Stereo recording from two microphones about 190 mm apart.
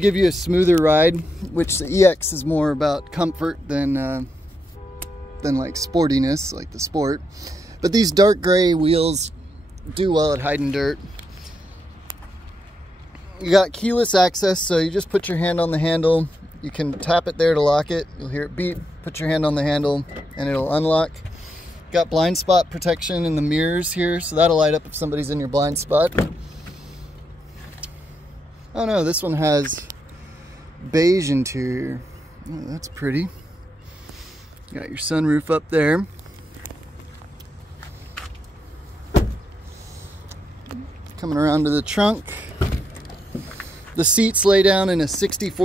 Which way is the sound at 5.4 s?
15° right (ahead or behind).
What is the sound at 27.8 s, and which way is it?
Vehicle, 5° right (ahead or behind).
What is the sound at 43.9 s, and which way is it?
Speech, 5° right (ahead or behind).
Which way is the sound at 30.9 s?
15° right (ahead or behind).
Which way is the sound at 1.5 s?
10° left (ahead or behind).